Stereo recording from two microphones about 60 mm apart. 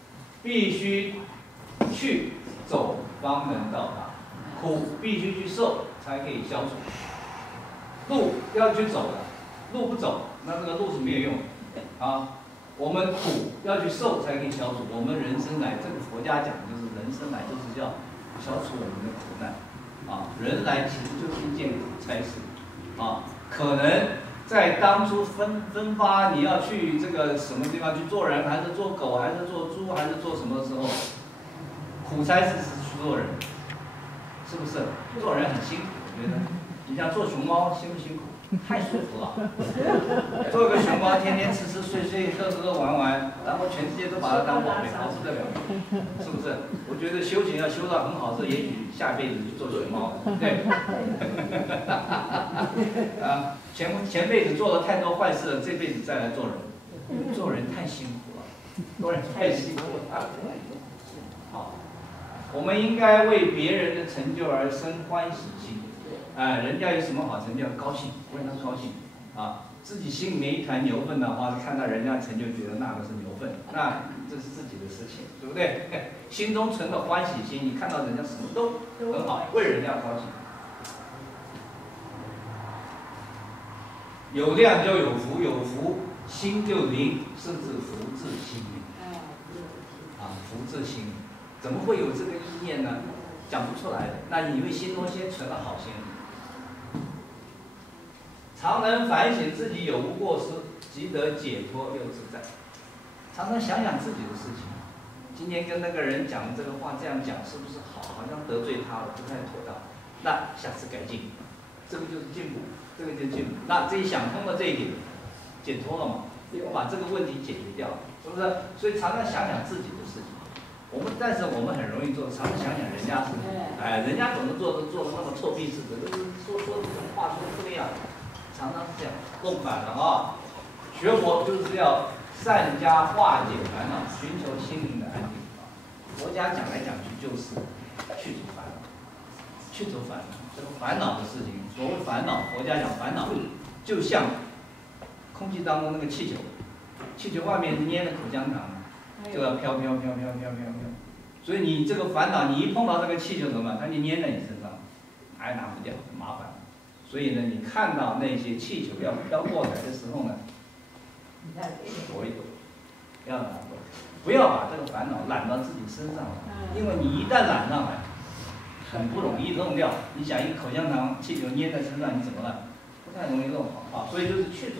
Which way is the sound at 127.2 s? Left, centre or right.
Centre.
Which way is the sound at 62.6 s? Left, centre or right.
Centre.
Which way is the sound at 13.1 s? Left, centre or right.
Left.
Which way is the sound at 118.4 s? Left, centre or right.
Centre.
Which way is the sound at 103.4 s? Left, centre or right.
Centre.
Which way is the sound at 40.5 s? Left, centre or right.
Centre.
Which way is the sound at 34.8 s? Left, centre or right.
Centre.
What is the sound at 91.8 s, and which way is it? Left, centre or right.
A man's voice, centre.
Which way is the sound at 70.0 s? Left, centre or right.
Centre.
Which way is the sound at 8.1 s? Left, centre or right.
Centre.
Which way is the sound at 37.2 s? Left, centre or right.
Centre.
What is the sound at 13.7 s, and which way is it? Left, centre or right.
A man's voice, centre.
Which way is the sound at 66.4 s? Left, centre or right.
Centre.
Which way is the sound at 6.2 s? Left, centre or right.
Centre.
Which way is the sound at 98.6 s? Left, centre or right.
Centre.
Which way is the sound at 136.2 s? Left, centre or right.
Centre.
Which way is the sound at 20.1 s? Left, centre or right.
Centre.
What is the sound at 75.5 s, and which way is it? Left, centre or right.
A man's voice, centre.